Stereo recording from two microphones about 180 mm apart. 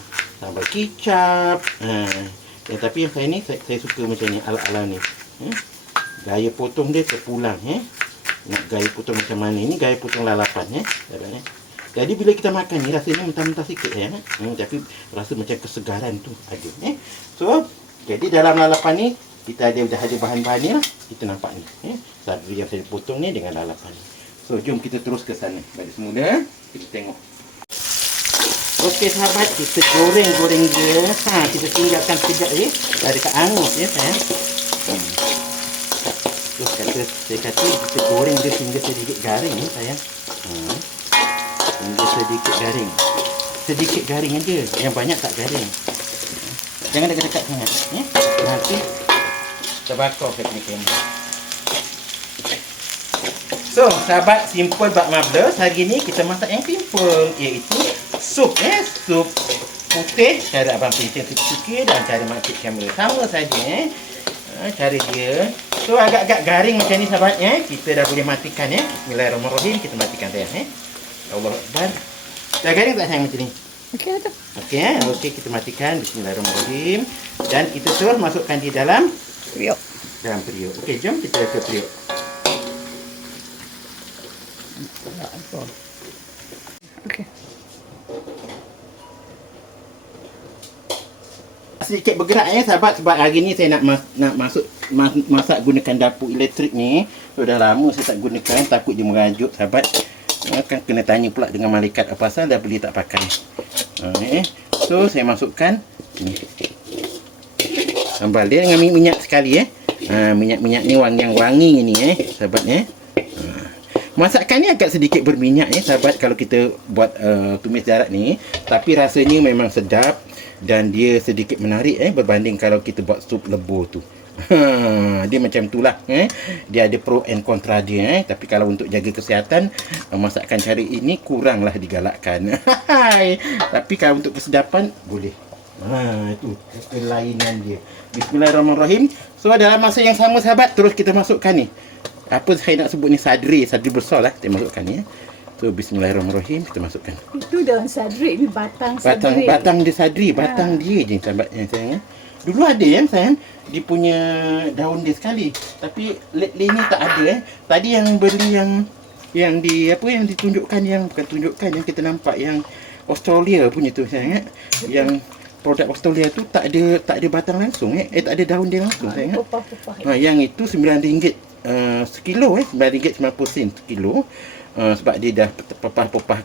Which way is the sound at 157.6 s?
70° right (ahead or behind).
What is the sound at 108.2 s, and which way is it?
Speech, 60° right (ahead or behind).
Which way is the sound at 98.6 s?
55° right (ahead or behind).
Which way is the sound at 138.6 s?
65° right (ahead or behind).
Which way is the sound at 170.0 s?
65° right (ahead or behind).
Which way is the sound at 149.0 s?
65° right (ahead or behind).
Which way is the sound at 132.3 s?
65° right (ahead or behind).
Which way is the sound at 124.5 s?
60° right (ahead or behind).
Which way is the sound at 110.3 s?
60° right (ahead or behind).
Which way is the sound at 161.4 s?
65° right (ahead or behind).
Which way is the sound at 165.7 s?
65° right (ahead or behind).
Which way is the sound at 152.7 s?
70° right (ahead or behind).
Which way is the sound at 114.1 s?
65° right (ahead or behind).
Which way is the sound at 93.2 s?
40° right (ahead or behind).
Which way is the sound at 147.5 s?
15° right (ahead or behind).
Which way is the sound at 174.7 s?
65° right (ahead or behind).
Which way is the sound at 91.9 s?
15° right (ahead or behind).